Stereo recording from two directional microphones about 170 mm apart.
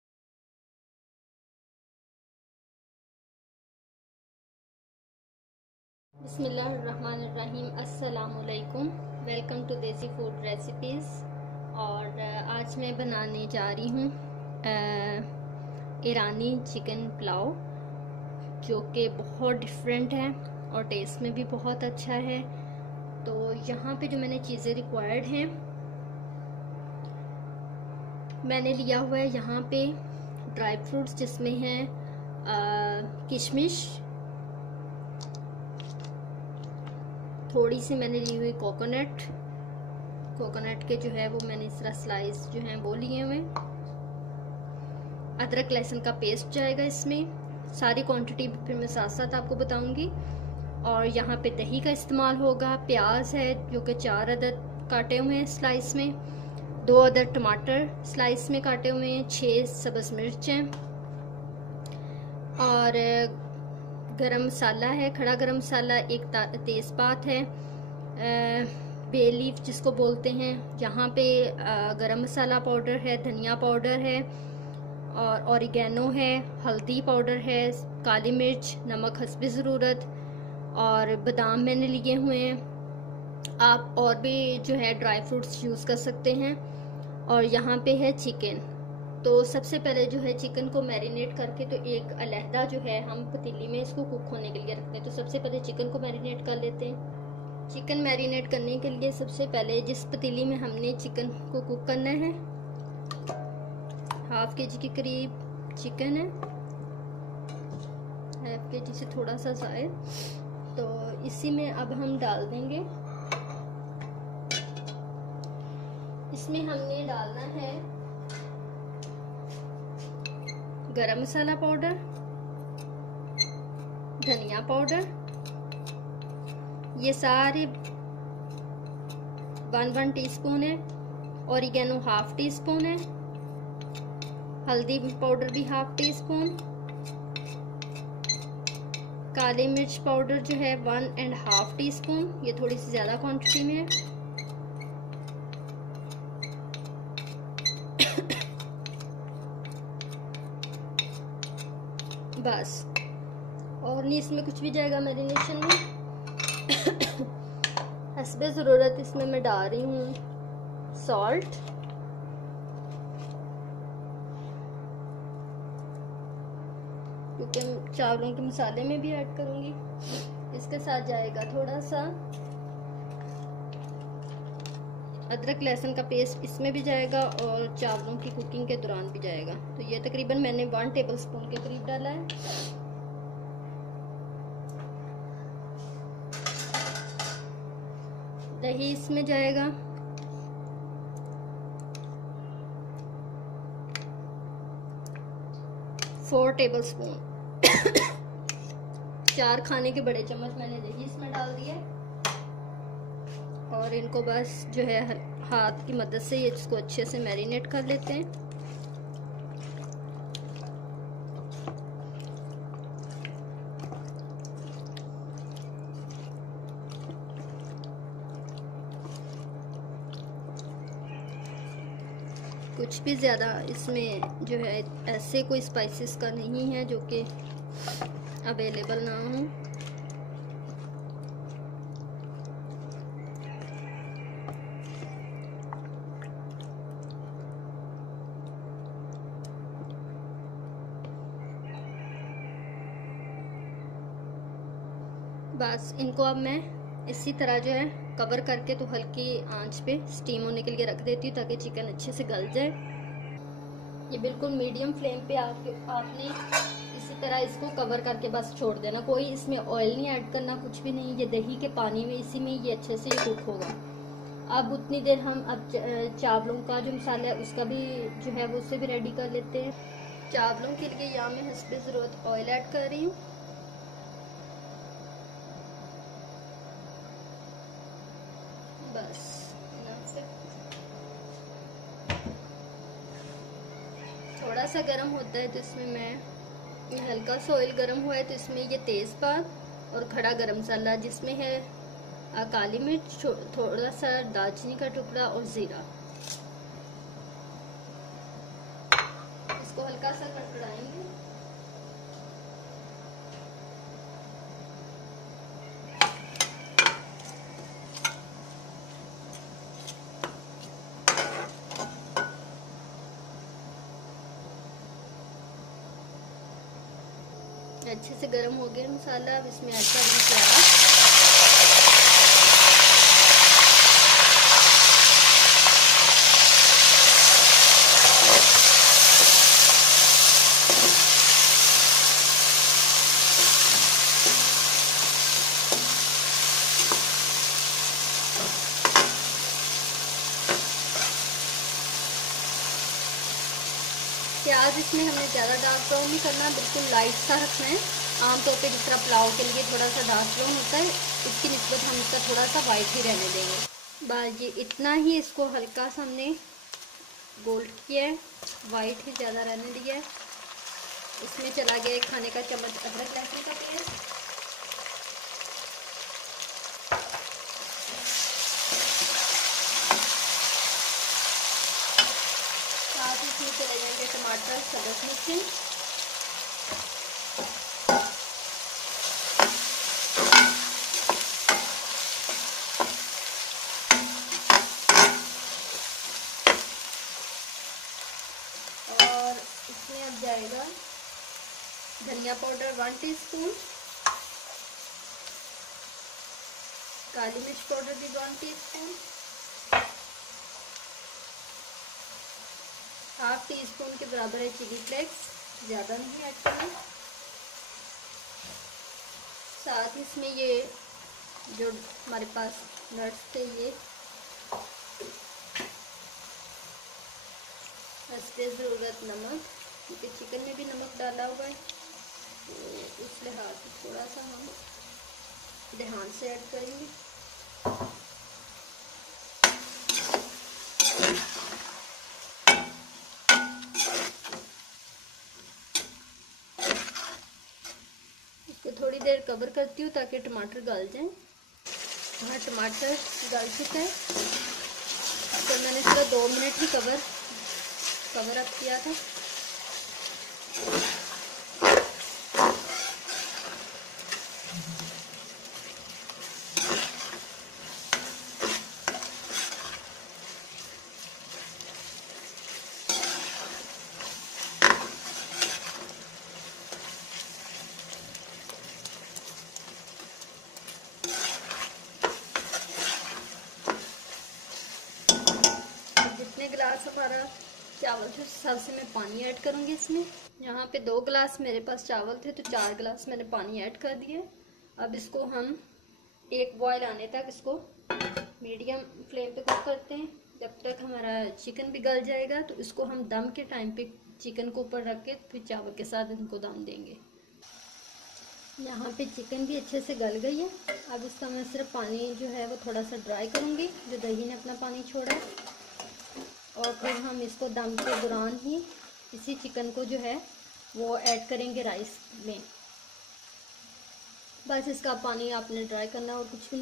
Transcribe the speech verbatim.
बिस्मिल्लाहिर्रहमानिर्रहीम, अस्सलामुअलैकुम। Welcome to देसी फूड रेसिपीज़। और आज मैं बनाने जा रही हूँ ईरानी चिकन पुलाव, जो कि बहुत डिफरेंट है और टेस्ट में भी बहुत अच्छा है। तो यहाँ पे जो मैंने चीज़ें रिक्वायर्ड हैं, मैंने लिया हुआ है यहाँ पे ड्राई फ्रूट्स, जिसमें हैं किशमिश, थोड़ी सी मैंने ली हुई कोकोनट कोकोनट के जो है वो मैंने इस तरह स्लाइस जो हैं वो लिए हुए। अदरक लहसुन का पेस्ट जाएगा इसमें। सारी क्वांटिटी फिर मैं साथ साथ आपको बताऊंगी। और यहाँ पे दही का इस्तेमाल होगा। प्याज है जो कि चार अदद काटे हुए हैं स्लाइस में, दो अदद टमाटर स्लाइस में काटे हुए हैं, छः सब्ज़ मिर्च हैं, और गरम मसाला है, खड़ा गरम मसाला, एक तेज़पात है, बे लीफ जिसको बोलते हैं। यहाँ पे गरम मसाला पाउडर है, धनिया पाउडर है, और ऑरिगेनो है, हल्दी पाउडर है, काली मिर्च, नमक हस्बे ज़रूरत, और बादाम मैंने लिए हुए हैं। आप और भी जो है ड्राई फ्रूट्स यूज़ कर सकते हैं। और यहाँ पे है चिकन। तो सबसे पहले जो है चिकन को मैरिनेट करके, तो एक अलहदा जो है हम पतीली में इसको कुक होने के लिए रखते हैं। तो सबसे पहले चिकन को मैरिनेट कर लेते हैं। चिकन मैरिनेट करने के लिए सबसे पहले जिस पतीली में हमने चिकन को कुक करना है, हाफ के जी के करीब चिकन है, हाफ के जी से थोड़ा सा ज़ायद। तो इसी में अब हम डाल देंगे, इसमें हमने डालना है गरम मसाला पाउडर, धनिया पाउडर, ये सारे वन वन टीस्पून है, ऑरिगेनो हाफ टी स्पून है, हल्दी पाउडर भी हाफ टी स्पून, काली मिर्च पाउडर जो है one and half tea spoon, ये थोड़ी सी ज़्यादा क्वांटिटी में है, बस। और नहीं इसमें कुछ भी जाएगा मैरिनेशन में। हस्बे ज़रूरत इसमें मैं डाल रही हूँ सॉल्ट, क्योंकि चावलों के मसाले में भी ऐड करूँगी। इसके साथ जाएगा थोड़ा सा अदरक लहसुन का पेस्ट, इसमें भी जाएगा और चावलों की कुकिंग के दौरान भी जाएगा। तो ये तकरीबन मैंने वन टेबल स्पून के करीब डाला है। दही इसमें जाएगा, फोर टेबल स्पून, चार खाने के बड़े चम्मच मैंने दही इसमें डाल दिया। और इनको बस जो है हाथ की मदद से ये इसको अच्छे से मैरिनेट कर लेते हैं। कुछ भी ज़्यादा इसमें जो है ऐसे कोई स्पाइसेस का नहीं है जो कि अवेलेबल ना हो। बस इनको अब मैं इसी तरह जो है कवर करके तो हल्की आंच पे स्टीम होने के लिए रख देती हूँ, ताकि चिकन अच्छे से गल जाए। ये बिल्कुल मीडियम फ्लेम पे आपके आपने इसी तरह इसको कवर करके बस छोड़ देना। कोई इसमें ऑयल नहीं ऐड करना, कुछ भी नहीं। ये दही के पानी में इसी में ये अच्छे से ये कुक होगा। अब उतनी देर हम अब चावलों का जो मसाला है उसका भी जो है वो उसे भी रेडी कर लेते हैं। चावलों के लिए यहाँ मैं हस्बे ज़रूरत ऑयल ऐड कर रही हूँ। बस थोड़ा सा गर्म होता है तो इसमें मैं हल्का सा ऑयल गर्म हुआ है तो इसमें ये तेज़पात और खड़ा गरम मसाला जिसमें है काली मिर्च, थोड़ा सा दालचीनी का टुकड़ा और ज़ीरा, इसको हल्का सा कड़कड़ाएंगे। अच्छे से गर्म हो गया मसाला। अब इसमें ऐड करेंगे प्याज, प्याज इसमें हमने ज़्यादा डार्क ब्राउन नहीं करना, बिल्कुल लाइट सा रखना है। आमतौर पे जिस तरह पुलाव के लिए थोड़ा सा डार्क ब्राउन होता है, इसकी निस्बत हम इसका थोड़ा सा वाइट ही रहने देंगे। बस ये इतना ही, इसको हल्का सा हमने गोल्ड किया है, वाइट ही ज़्यादा रहने दिया है। इसमें चला गया एक खाने का चम्मच अदरक लहसुन का पेस्ट, इसमें चले जाएंगे टमाटर, सब्ज़ मिर्ची, और इसमें अब जाएगा धनिया पाउडर वन टीस्पून, काली मिर्च पाउडर भी one teaspoon, half tea spoon के बराबर है चिली फ्लेक्स, ज़्यादा नहीं ऐड करना। साथ ही इसमें ये जो हमारे पास नट्स थे, ये हस्बे ज़रूरत नमक, क्योंकि चिकन में भी नमक डाला हुआ है तो उस लिहाज से थोड़ा सा हम ध्यान से ऐड करेंगे। थोड़ी देर कवर करती हूँ ताकि टमाटर गल जाएं। हाँ, टमाटर गल चुका है तो मैंने इसका दो मिनट ही कवर कवर अप किया था। जितने गिलास हमारा चावल थे उस हिसाब से मैं पानी ऐड करूँगी इसमें। यहाँ पे दो गिलास मेरे पास चावल थे तो चार गिलास मैंने पानी ऐड कर दिए। अब इसको हम एक बॉयल आने तक इसको मीडियम फ्लेम पे कुक करते हैं। जब तक हमारा चिकन भी गल जाएगा तो इसको हम दम के टाइम पे चिकन को ऊपर रख के फिर चावल के साथ इनको दम देंगे। यहाँ पे चिकन भी अच्छे से गल गई है। अब इसका मैं सिर्फ पानी जो है वो थोड़ा सा ड्राई करूँगी, जो दही ने अपना पानी छोड़ा है, और फिर हम इसको दम के दौरान ही इसी चिकन को जो है वो ऐड करेंगे राइस में। बस इसका पानी आपने ड्राई करना और कुछ भी नहीं।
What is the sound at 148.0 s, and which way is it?
Cough, 50° right (ahead or behind).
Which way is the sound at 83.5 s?
60° right (ahead or behind).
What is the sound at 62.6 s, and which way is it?
A woman's voice, 60° right (ahead or behind).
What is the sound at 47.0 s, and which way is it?
A woman's voice, 60° right (ahead or behind).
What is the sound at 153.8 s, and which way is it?
A woman's voice, 45° right (ahead or behind).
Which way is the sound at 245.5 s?
60° right (ahead or behind).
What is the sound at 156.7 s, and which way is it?
Cough, 30° right (ahead or behind).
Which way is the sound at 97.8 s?
50° right (ahead or behind).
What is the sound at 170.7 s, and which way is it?
A woman's voice, 25° right (ahead or behind).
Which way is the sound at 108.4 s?
60° right (ahead or behind).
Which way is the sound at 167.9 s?
50° right (ahead or behind).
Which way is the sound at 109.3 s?
60° right (ahead or behind).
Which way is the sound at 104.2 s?
55° right (ahead or behind).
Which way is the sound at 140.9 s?
50° right (ahead or behind).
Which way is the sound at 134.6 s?
50° right (ahead or behind).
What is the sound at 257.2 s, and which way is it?
A woman's voice, 25° left (ahead or behind).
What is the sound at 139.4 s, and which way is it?
A woman's voice, 50° right (ahead or behind).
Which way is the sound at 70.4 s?
60° right (ahead or behind).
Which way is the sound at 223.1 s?
60° right (ahead or behind).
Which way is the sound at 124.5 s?
55° right (ahead or behind).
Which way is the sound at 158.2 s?
10° right (ahead or behind).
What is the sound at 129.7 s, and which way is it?
A woman's voice, 50° right (ahead or behind).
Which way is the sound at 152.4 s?
50° right (ahead or behind).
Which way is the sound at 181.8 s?
30° right (ahead or behind).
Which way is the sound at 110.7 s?
45° right (ahead or behind).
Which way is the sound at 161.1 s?
15° right (ahead or behind).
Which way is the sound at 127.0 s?
50° right (ahead or behind).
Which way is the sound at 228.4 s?
60° right (ahead or behind).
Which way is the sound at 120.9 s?
55° right (ahead or behind).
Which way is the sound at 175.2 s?
45° right (ahead or behind).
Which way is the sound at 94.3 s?
35° right (ahead or behind).